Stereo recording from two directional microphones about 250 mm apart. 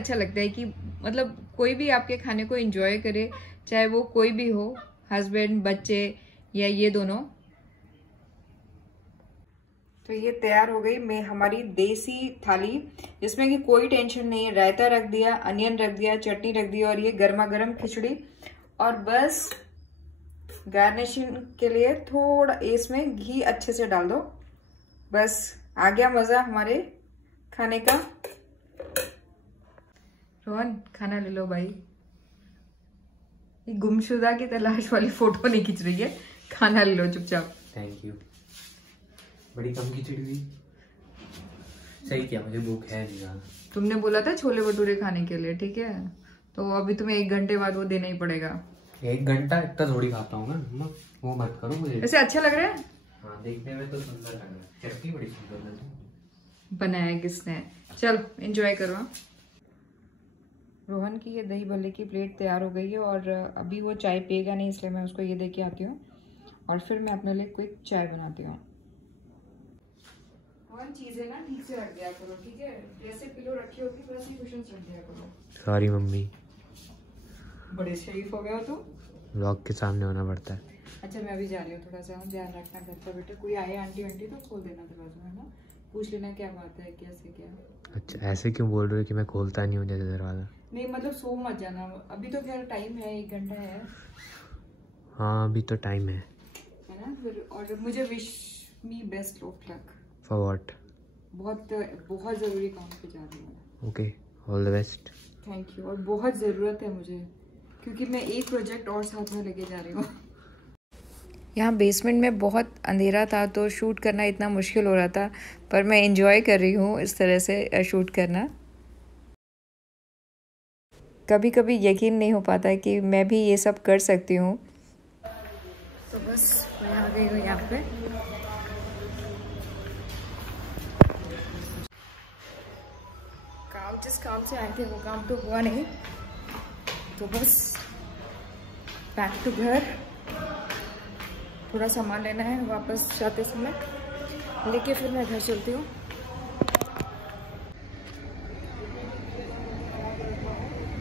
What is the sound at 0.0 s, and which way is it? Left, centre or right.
A woman's voice, centre.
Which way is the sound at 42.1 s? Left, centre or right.
Centre.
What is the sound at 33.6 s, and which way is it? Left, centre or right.
A woman's voice, centre.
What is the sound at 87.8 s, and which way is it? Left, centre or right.
Speech, centre.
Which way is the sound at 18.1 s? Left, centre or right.
Left.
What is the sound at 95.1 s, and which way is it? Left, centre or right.
A woman's voice, centre.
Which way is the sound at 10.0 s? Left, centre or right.
Left.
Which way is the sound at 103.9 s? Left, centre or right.
Centre.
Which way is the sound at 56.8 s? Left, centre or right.
Centre.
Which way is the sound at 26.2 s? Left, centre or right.
Left.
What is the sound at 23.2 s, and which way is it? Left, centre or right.
A woman's voice, centre.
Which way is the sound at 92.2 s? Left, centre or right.
Centre.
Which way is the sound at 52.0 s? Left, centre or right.
Centre.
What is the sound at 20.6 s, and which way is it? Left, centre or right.
A woman's voice, left.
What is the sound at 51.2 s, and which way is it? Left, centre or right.
Speech, left.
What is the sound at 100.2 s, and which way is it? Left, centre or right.
Speech, centre.